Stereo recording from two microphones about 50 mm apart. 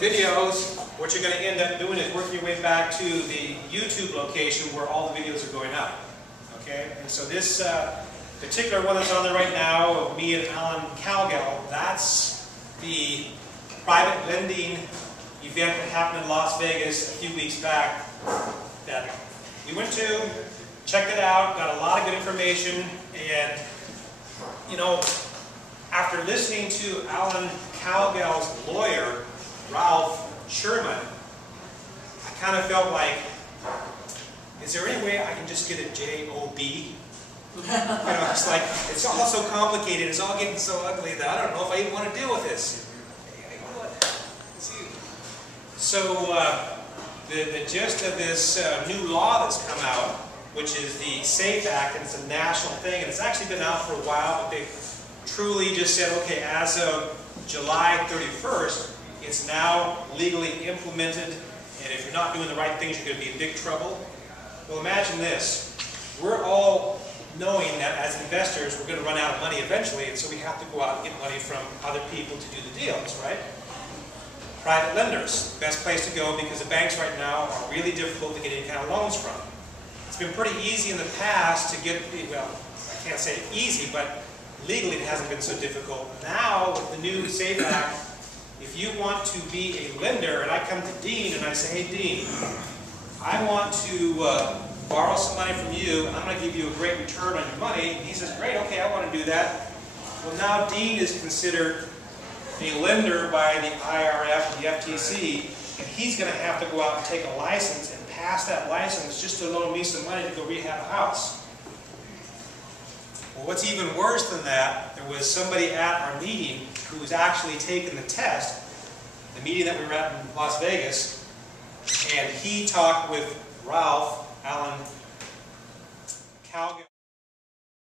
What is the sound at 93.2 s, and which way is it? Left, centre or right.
A man's voice, centre.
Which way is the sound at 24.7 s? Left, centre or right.
Centre.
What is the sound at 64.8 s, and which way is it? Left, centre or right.
A man's voice, centre.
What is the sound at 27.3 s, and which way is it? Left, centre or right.
A man's voice, centre.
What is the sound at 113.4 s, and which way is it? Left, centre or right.
A man's voice, centre.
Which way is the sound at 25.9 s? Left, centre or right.
Centre.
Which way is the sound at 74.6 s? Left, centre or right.
Centre.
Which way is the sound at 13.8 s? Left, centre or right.
Centre.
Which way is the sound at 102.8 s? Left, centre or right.
Centre.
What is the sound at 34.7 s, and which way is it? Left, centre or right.
A man's voice, centre.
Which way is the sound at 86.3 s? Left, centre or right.
Centre.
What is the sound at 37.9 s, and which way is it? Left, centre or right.
A man's voice, centre.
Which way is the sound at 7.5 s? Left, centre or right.
Centre.